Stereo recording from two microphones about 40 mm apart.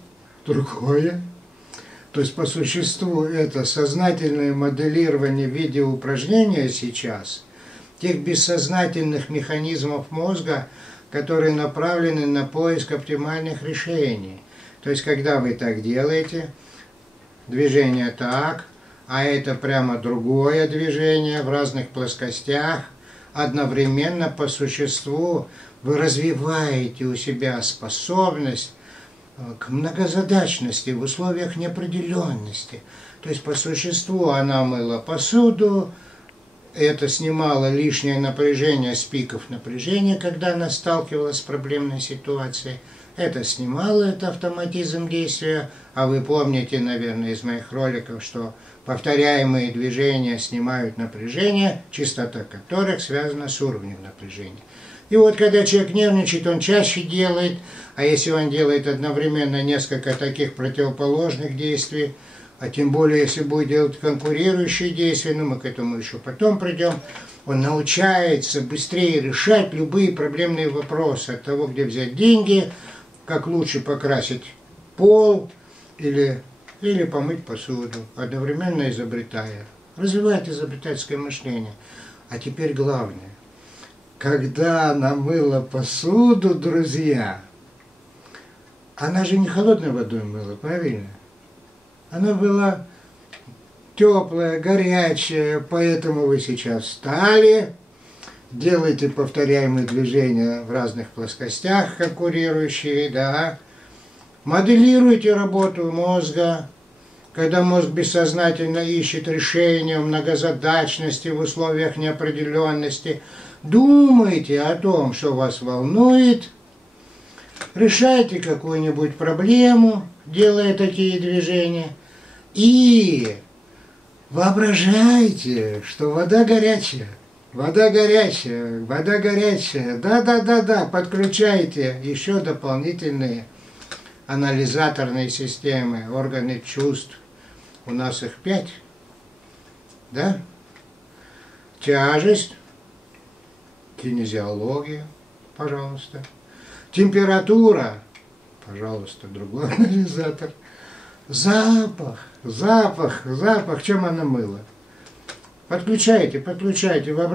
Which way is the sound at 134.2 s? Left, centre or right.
Centre.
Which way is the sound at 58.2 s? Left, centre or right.
Centre.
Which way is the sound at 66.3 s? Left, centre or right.
Right.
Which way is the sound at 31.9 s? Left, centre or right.
Right.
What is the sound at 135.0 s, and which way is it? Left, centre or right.
Speech, centre.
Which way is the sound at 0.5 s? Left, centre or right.
Centre.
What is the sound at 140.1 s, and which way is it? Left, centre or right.
Speech, right.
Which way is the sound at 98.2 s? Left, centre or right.
Right.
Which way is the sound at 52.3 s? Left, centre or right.
Centre.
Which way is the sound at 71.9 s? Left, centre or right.
Centre.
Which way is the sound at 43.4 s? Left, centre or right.
Right.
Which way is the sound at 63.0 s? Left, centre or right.
Right.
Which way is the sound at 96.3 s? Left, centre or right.
Right.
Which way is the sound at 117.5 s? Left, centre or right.
Centre.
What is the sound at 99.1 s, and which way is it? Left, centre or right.
Speech, right.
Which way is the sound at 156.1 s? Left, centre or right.
Centre.